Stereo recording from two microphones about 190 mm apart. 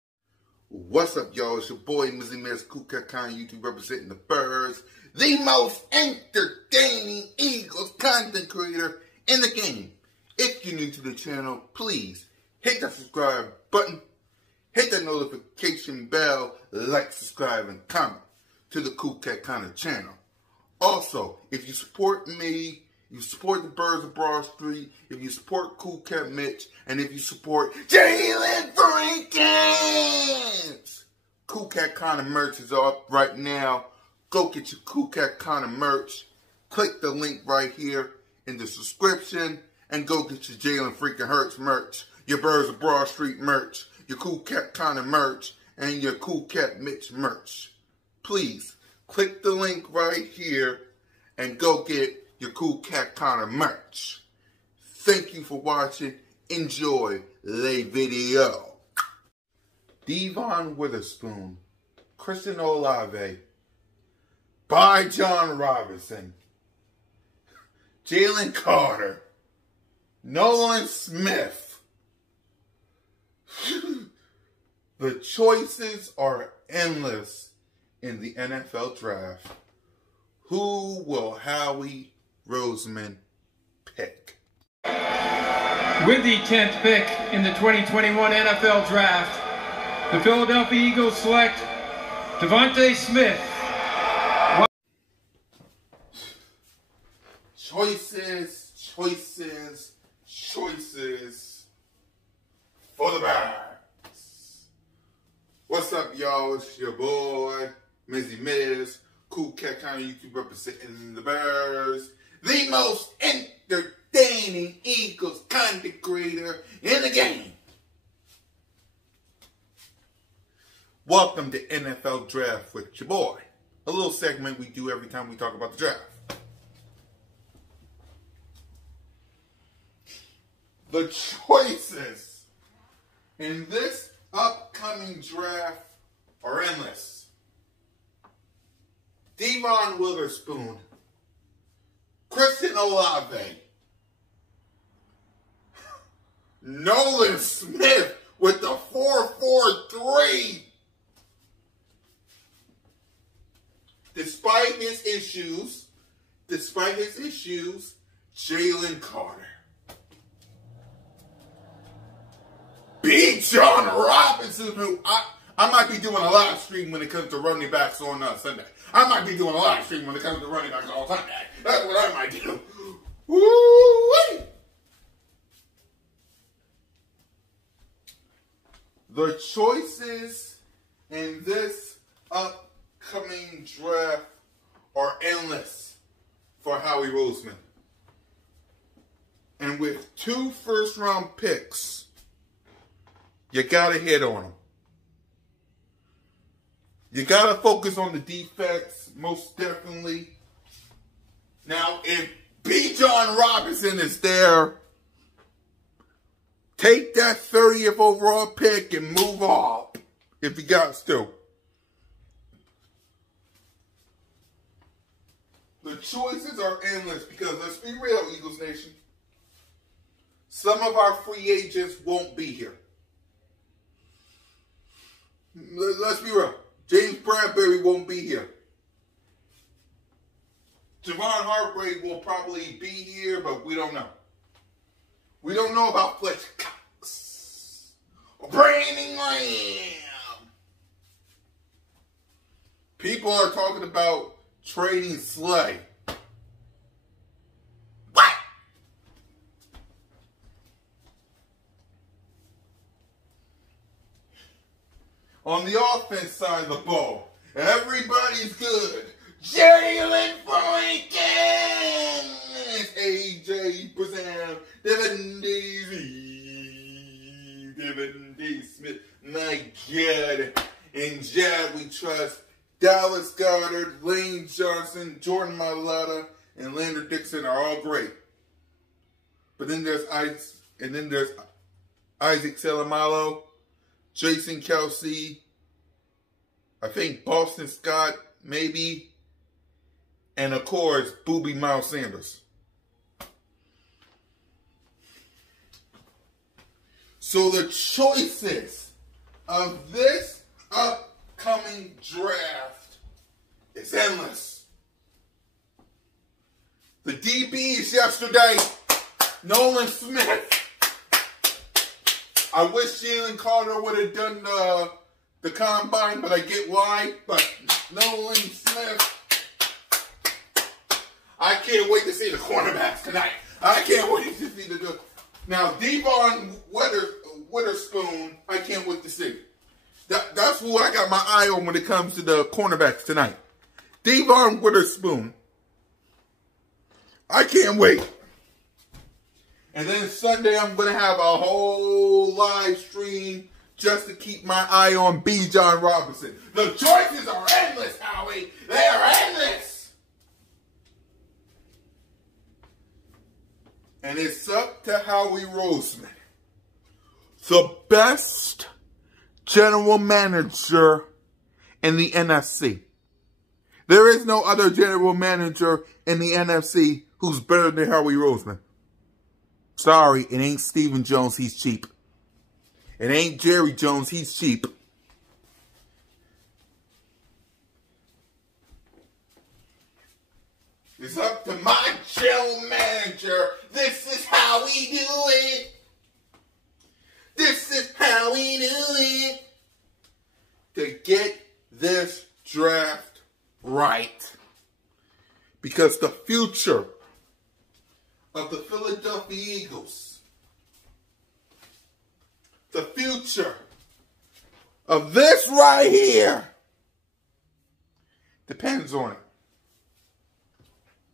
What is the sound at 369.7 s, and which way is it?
Speech, 10° right (ahead or behind).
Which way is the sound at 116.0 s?
5° right (ahead or behind).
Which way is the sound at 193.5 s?
5° right (ahead or behind).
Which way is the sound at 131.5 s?
15° left (ahead or behind).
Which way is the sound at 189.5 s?
5° right (ahead or behind).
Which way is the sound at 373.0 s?
5° left (ahead or behind).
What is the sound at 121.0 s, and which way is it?
Speech, 5° right (ahead or behind).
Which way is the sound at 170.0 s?
10° right (ahead or behind).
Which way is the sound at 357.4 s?
5° right (ahead or behind).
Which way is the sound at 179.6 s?
Centre (ahead or behind).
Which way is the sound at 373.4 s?
15° right (ahead or behind).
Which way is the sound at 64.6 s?
5° right (ahead or behind).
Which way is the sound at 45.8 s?
5° left (ahead or behind).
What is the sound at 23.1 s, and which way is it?
Speech, 10° left (ahead or behind).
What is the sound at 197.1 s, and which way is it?
Speech, 10° right (ahead or behind).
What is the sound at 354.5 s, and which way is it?
Speech, 10° right (ahead or behind).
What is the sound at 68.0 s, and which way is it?
Speech, 10° right (ahead or behind).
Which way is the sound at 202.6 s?
10° right (ahead or behind).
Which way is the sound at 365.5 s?
10° right (ahead or behind).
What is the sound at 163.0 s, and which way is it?
Speech, 10° right (ahead or behind).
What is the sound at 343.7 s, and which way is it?
Speech, 10° right (ahead or behind).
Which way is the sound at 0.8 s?
Centre (ahead or behind).